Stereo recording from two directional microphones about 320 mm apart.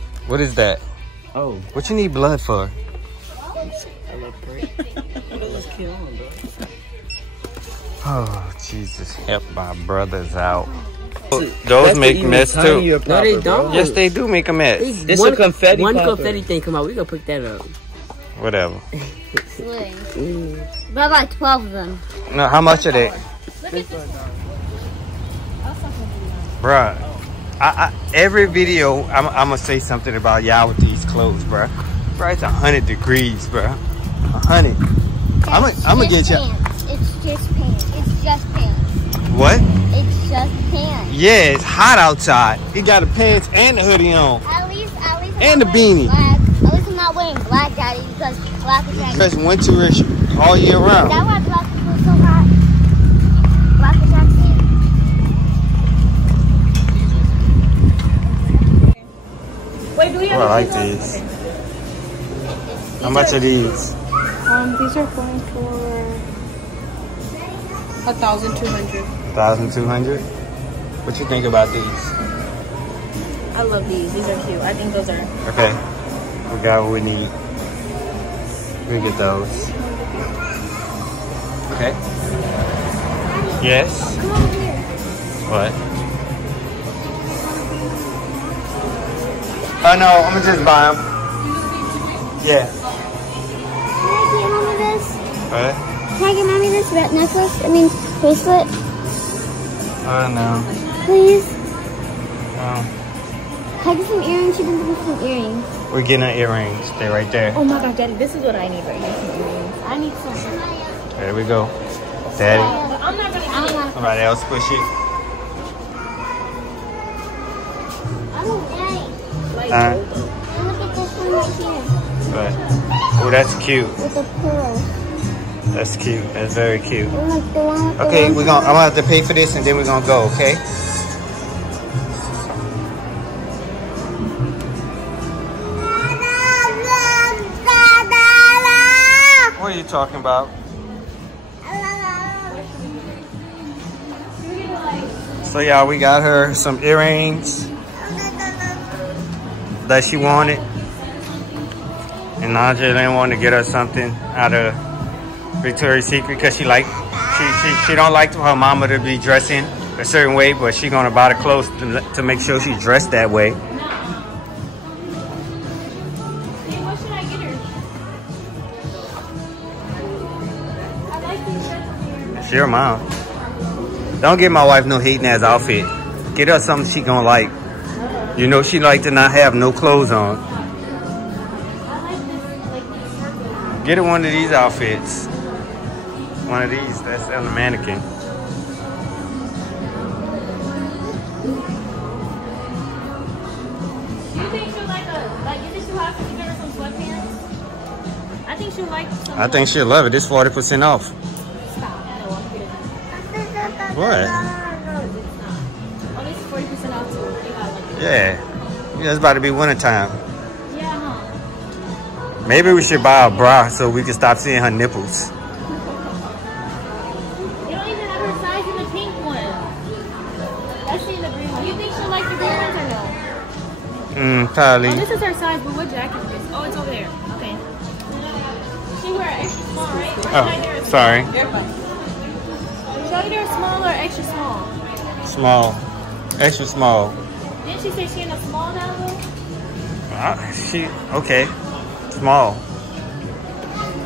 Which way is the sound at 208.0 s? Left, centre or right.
Centre.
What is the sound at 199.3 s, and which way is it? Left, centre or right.
Speech, centre.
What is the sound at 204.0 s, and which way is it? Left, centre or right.
Speech, centre.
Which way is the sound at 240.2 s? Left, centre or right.
Centre.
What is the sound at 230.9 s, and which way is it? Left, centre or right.
Speech, centre.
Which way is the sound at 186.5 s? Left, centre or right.
Centre.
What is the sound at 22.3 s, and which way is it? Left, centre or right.
A man's voice, centre.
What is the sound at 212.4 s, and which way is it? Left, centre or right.
A man's voice, centre.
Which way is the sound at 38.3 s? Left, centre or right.
Right.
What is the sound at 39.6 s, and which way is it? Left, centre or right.
Vehicle, centre.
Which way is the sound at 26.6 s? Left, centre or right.
Centre.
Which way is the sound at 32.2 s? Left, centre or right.
Centre.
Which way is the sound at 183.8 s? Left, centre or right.
Centre.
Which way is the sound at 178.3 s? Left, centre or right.
Centre.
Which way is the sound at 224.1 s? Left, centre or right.
Centre.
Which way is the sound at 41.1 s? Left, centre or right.
Centre.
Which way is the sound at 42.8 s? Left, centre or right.
Centre.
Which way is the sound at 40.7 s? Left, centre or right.
Centre.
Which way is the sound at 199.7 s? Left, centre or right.
Centre.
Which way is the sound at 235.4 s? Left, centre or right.
Centre.